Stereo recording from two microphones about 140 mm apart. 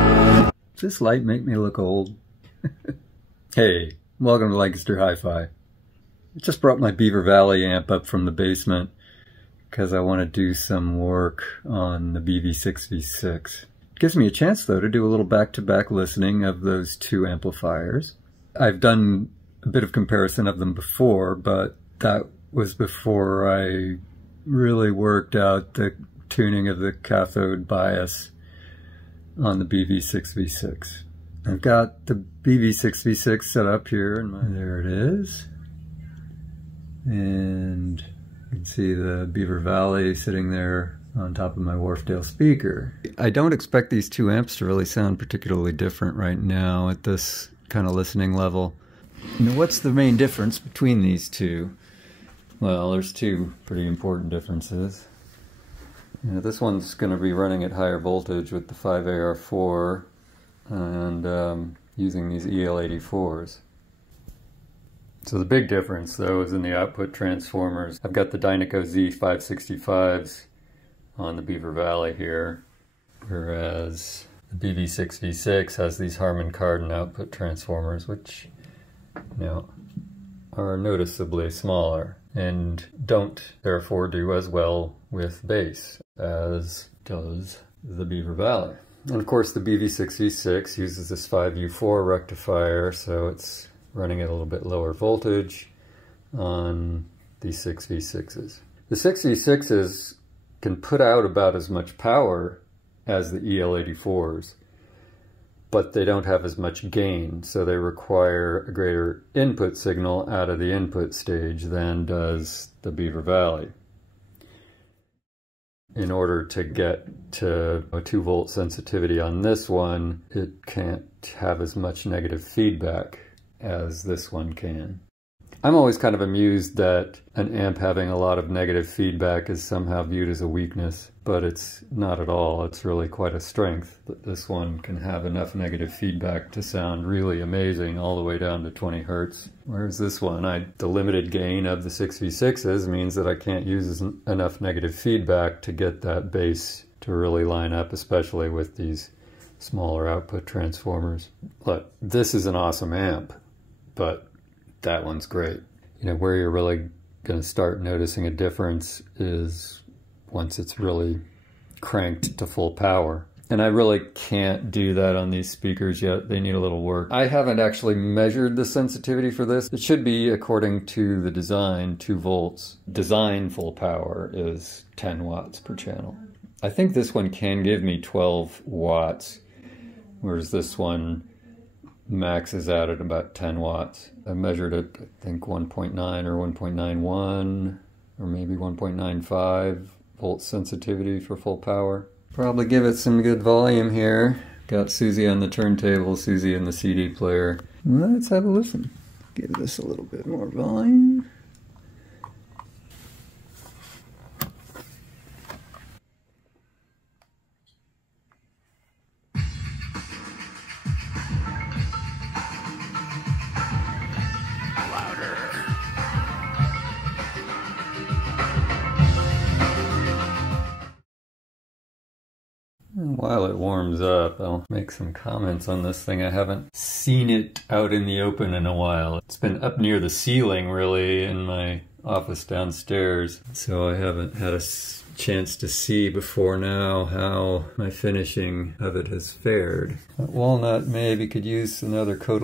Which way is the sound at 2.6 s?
10° left (ahead or behind).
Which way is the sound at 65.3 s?
10° left (ahead or behind).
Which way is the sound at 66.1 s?
20° left (ahead or behind).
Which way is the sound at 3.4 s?
10° left (ahead or behind).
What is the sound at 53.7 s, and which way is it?
Speech, 25° left (ahead or behind).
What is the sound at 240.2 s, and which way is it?
Speech, centre (ahead or behind).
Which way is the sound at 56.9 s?
10° left (ahead or behind).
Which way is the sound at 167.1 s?
Centre (ahead or behind).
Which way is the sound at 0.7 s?
10° left (ahead or behind).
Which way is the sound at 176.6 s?
Centre (ahead or behind).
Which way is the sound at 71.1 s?
15° left (ahead or behind).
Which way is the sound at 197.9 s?
20° left (ahead or behind).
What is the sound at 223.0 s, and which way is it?
Speech, 5° right (ahead or behind).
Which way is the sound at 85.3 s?
30° left (ahead or behind).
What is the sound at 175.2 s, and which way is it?
Speech, 15° left (ahead or behind).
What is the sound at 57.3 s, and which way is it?
Speech, centre (ahead or behind).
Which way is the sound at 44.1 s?
Centre (ahead or behind).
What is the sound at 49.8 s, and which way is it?
Speech, centre (ahead or behind).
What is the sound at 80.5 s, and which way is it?
Speech, 5° right (ahead or behind).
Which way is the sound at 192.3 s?
Centre (ahead or behind).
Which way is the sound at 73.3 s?
5° left (ahead or behind).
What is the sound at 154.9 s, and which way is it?
Speech, 25° left (ahead or behind).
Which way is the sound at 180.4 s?
5° right (ahead or behind).